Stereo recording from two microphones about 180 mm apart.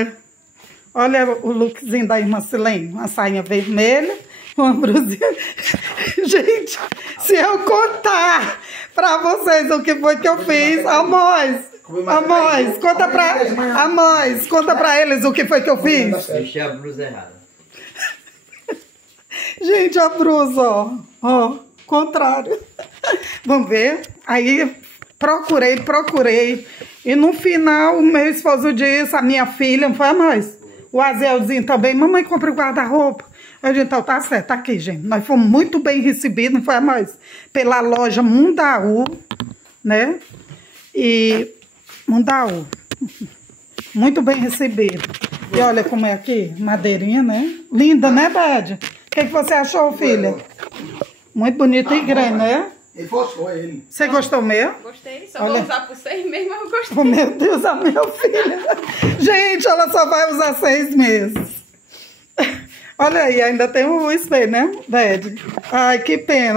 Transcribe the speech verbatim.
Olha o lookzinho da irmã Silene. Uma sainha vermelha, uma blusinha. Gente, se eu contar pra vocês o que foi que eu fiz, Amós, Amós, conta pra, Amós, conta pra eles o que foi que eu fiz. Deixei a blusa errada. Gente, a blusa, ó, ó, contrário. Vamos ver. Aí procurei, procurei. E no final, o meu esposo disse, a minha filha, não foi a mais? O Azelzinho também, mamãe compra o guarda-roupa. Eu disse, então tá certo, tá aqui, gente. Nós fomos muito bem recebidos, não foi a mais? Pela loja Mundaú, né? E Mundaú. Muito bem recebido. E olha como é aqui, madeirinha, né? Linda, né, Bad? O que, que você achou, filha? Muito bonito e grande, né? Ele gostou, ele. Você gostou mesmo? Gostei, só olha, vou usar por seis meses, mas eu gostei. Oh, meu Deus, a minha filha. Gente, ela só vai usar seis meses. Olha aí, ainda tem o espelho, né, Bad? Ai, que pena.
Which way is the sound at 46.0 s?
30° left (ahead or behind).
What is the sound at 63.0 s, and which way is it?
Speech, 15° left (ahead or behind).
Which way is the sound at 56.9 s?
20° left (ahead or behind).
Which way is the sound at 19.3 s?
20° left (ahead or behind).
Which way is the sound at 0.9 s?
5° left (ahead or behind).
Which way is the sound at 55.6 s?
Centre (ahead or behind).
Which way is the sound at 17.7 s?
15° left (ahead or behind).